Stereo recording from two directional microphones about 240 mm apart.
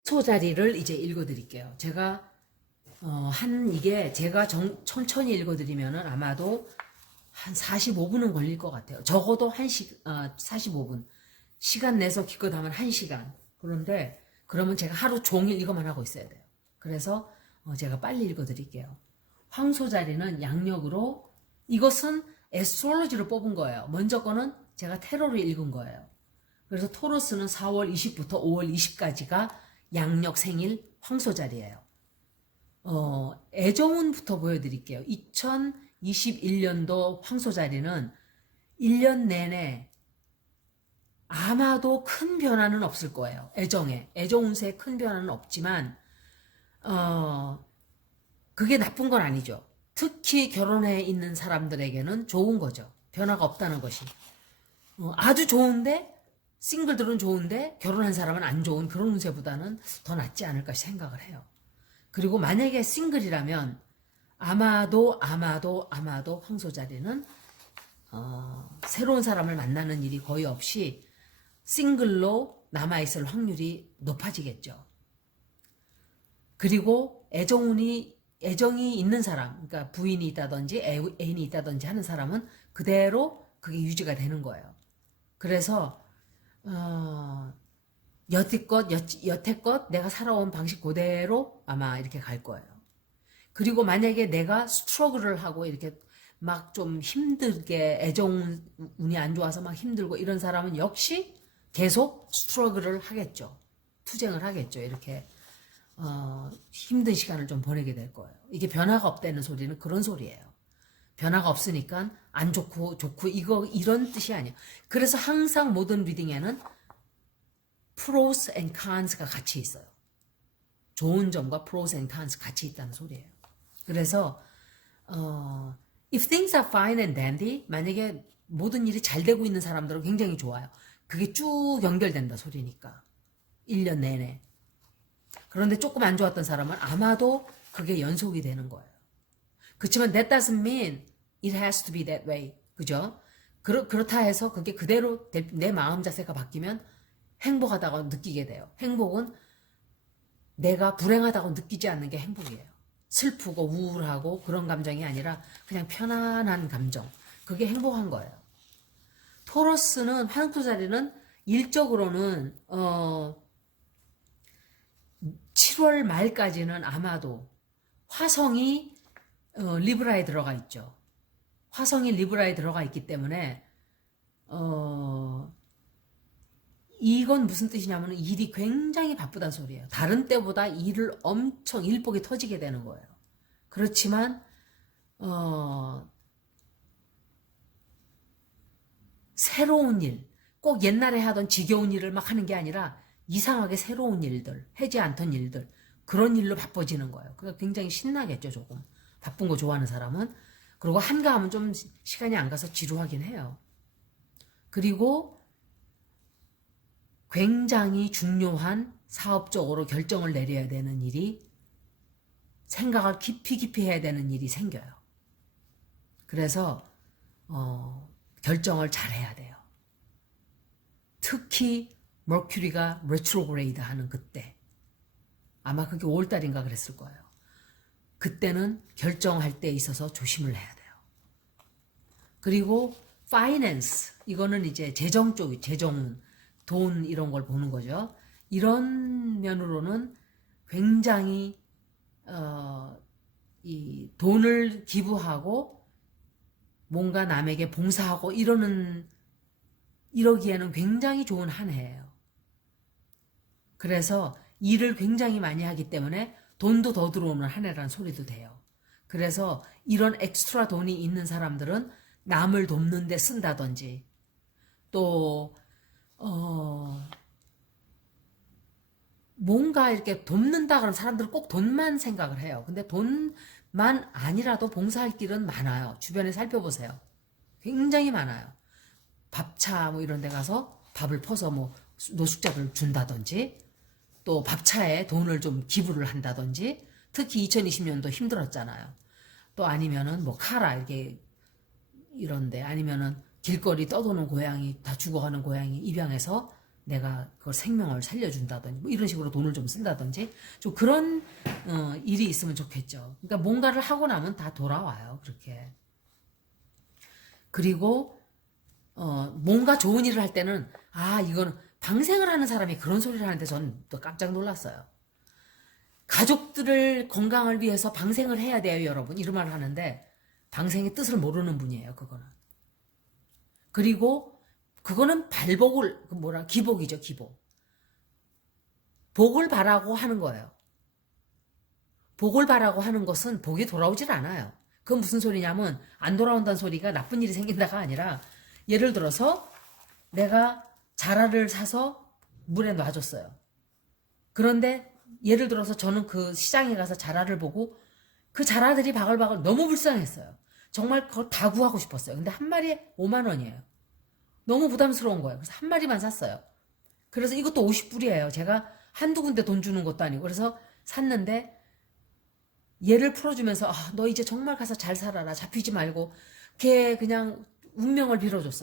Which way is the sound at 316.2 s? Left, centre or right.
Right.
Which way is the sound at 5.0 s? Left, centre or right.
Right.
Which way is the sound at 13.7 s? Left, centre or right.
Right.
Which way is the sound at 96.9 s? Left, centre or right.
Right.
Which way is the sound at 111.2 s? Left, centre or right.
Right.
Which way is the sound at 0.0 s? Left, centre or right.
Right.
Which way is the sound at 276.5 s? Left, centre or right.
Right.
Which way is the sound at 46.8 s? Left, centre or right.
Right.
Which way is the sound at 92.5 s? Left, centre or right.
Right.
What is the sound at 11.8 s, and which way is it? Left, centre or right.
Speech, right.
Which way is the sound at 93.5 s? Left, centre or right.
Right.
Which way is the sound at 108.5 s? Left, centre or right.
Right.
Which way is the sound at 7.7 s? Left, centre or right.
Right.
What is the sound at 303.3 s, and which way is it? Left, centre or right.
Speech, right.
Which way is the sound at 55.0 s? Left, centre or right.
Right.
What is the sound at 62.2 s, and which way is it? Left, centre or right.
A woman's voice, right.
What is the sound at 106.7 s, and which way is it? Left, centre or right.
Speech, right.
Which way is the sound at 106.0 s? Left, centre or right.
Right.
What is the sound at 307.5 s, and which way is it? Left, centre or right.
Speech, right.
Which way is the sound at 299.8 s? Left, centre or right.
Right.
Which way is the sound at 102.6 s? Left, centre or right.
Right.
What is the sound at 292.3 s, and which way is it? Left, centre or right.
Speech, right.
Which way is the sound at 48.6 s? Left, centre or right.
Right.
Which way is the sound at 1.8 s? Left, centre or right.
Right.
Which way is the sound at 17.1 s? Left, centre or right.
Right.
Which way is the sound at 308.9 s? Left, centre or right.
Right.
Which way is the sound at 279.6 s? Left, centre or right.
Right.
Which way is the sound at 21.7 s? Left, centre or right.
Right.